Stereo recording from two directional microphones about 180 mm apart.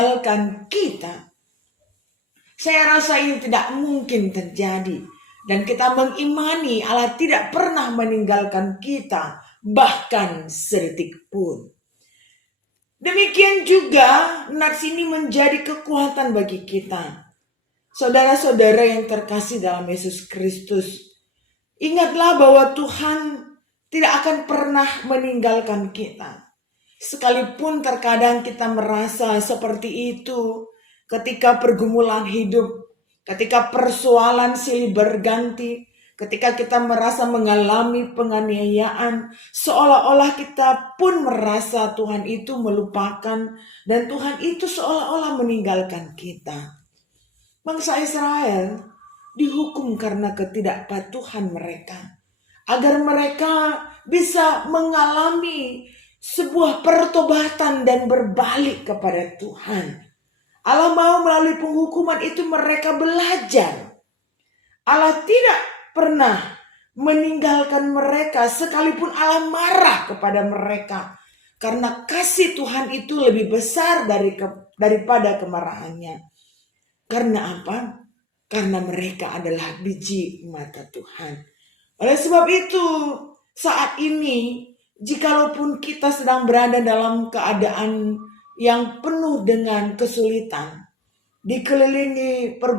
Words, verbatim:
kita. Saya rasa ini tidak mungkin terjadi. Dan kita mengimani Allah tidak pernah meninggalkan kita, bahkan sedetik pun. Demikian juga nats ini menjadi kekuatan bagi kita. Saudara-saudara yang terkasih dalam Yesus Kristus, ingatlah bahwa Tuhan tidak akan pernah meninggalkan kita. Sekalipun terkadang kita merasa seperti itu ketika pergumulan hidup, ketika persoalan silih berganti, ketika kita merasa mengalami penganiayaan, seolah-olah kita pun merasa Tuhan itu melupakan dan Tuhan itu seolah-olah meninggalkan kita. Bangsa Israel dihukum karena ketidakpatuhan mereka, agar mereka bisa mengalami sebuah pertobatan dan berbalik kepada Tuhan. Allah mau melalui penghukuman itu mereka belajar. Allah tidak pernah meninggalkan mereka sekalipun Allah marah kepada mereka. Karena kasih Tuhan itu lebih besar dari ke, daripada kemarahannya. Karena apa? Karena mereka adalah biji mata Tuhan. Oleh sebab itu saat ini jikalaupun kita sedang berada dalam keadaan yang penuh dengan kesulitan, dikelilingi per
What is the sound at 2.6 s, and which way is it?
A woman's voice, 35° left (ahead or behind).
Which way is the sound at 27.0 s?
40° left (ahead or behind).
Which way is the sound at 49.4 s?
35° left (ahead or behind).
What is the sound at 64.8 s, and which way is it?
Speech, 30° left (ahead or behind).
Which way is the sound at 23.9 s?
40° left (ahead or behind).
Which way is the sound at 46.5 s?
40° left (ahead or behind).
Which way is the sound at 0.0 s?
35° left (ahead or behind).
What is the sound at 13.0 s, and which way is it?
A woman's voice, 40° left (ahead or behind).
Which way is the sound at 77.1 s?
40° left (ahead or behind).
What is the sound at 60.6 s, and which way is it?
Speech, 40° left (ahead or behind).